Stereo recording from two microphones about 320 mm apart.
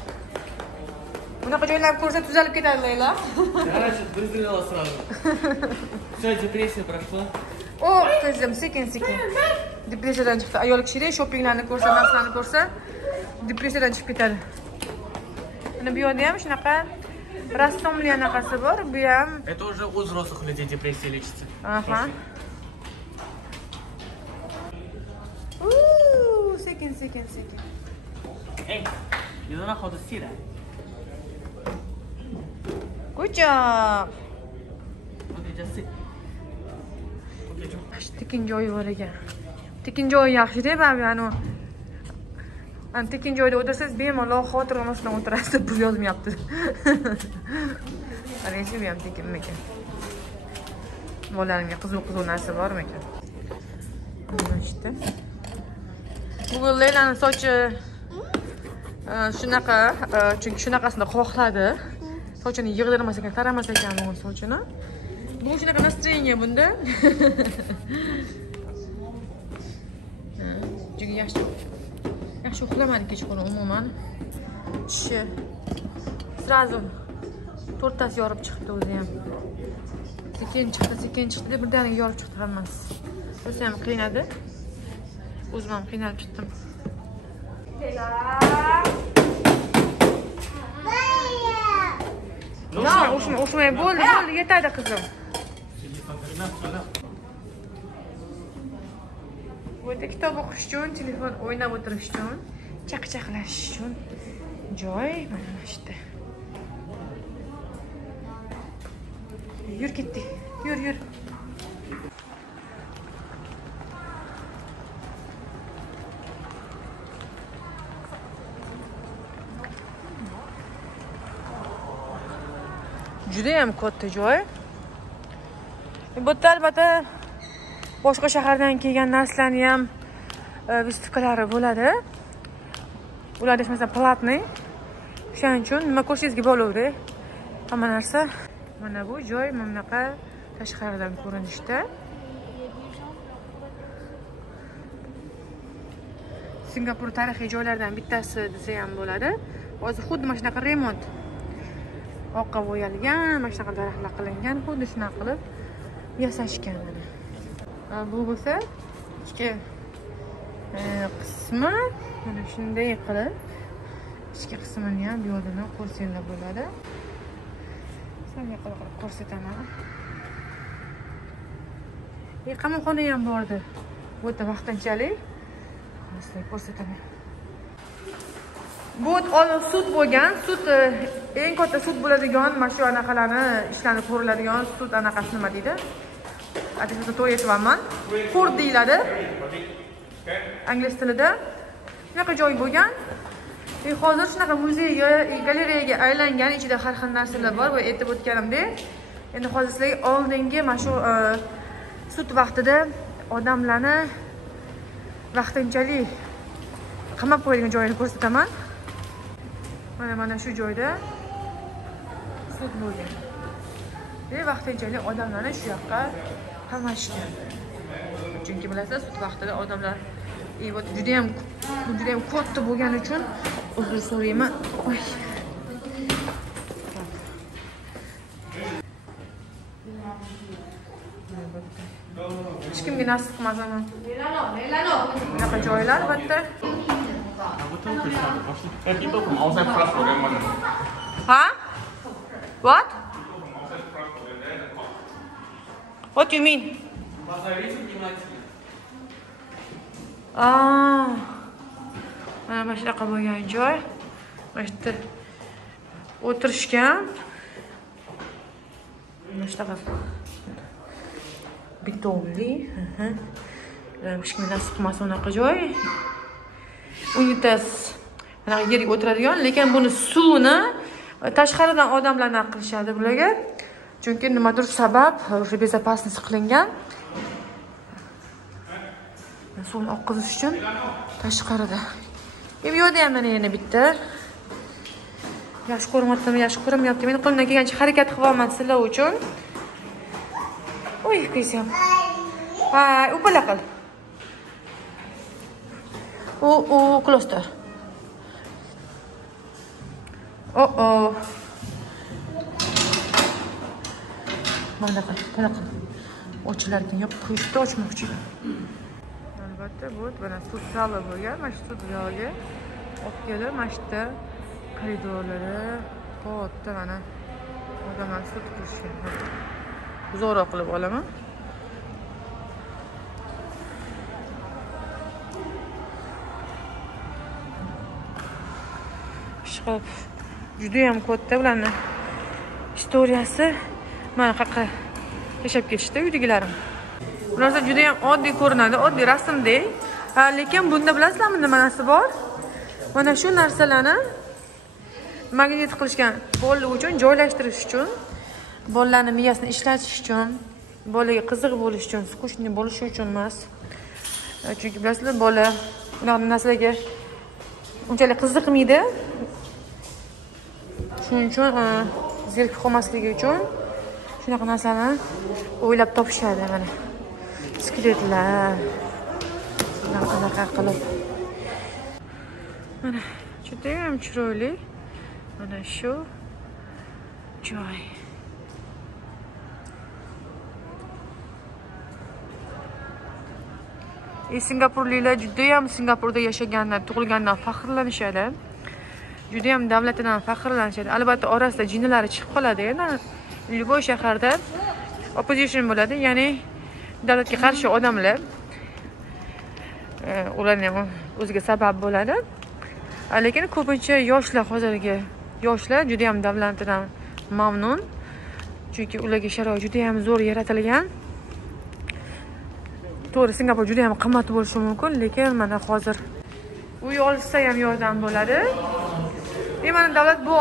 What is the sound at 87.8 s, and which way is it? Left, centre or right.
A woman's voice, centre.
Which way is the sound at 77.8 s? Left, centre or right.
Centre.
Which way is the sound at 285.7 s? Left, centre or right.
Centre.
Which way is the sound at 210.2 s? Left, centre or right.
Centre.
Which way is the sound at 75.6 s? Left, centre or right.
Centre.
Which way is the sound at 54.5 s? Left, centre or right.
Centre.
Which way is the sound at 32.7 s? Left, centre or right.
Centre.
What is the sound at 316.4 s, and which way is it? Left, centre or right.
A man's voice, centre.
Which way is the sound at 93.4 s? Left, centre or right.
Centre.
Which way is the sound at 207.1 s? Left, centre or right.
Centre.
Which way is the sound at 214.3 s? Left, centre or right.
Centre.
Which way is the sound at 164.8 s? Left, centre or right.
Centre.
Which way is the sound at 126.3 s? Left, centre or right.
Centre.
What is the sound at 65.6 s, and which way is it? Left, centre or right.
A woman's voice, centre.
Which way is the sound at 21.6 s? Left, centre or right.
Centre.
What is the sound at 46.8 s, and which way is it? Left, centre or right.
Speech, centre.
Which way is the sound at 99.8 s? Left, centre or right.
Centre.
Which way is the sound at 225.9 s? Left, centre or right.
Centre.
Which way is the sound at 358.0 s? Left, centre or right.
Centre.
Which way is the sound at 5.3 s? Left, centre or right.
Centre.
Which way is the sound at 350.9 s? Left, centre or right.
Centre.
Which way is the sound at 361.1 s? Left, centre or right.
Centre.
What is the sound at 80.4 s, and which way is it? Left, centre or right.
A woman's voice, centre.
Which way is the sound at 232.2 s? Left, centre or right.
Centre.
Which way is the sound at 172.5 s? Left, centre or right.
Centre.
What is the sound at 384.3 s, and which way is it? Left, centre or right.
Speech, centre.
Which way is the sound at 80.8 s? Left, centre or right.
Centre.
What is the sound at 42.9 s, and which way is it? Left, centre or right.
A woman's voice, centre.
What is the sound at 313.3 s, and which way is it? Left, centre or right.
Speech, centre.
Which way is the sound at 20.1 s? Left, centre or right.
Centre.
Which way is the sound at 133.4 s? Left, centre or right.
Centre.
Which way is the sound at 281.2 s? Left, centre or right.
Centre.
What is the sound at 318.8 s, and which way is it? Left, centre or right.
Speech, centre.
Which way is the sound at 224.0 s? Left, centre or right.
Centre.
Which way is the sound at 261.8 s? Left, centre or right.
Centre.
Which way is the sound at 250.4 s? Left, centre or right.
Centre.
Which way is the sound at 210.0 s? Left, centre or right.
Centre.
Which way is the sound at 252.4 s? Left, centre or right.
Centre.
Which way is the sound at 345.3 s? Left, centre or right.
Centre.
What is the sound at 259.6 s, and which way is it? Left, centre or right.
A woman's voice, centre.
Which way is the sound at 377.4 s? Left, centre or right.
Centre.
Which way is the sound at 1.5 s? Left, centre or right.
Centre.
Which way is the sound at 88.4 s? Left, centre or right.
Centre.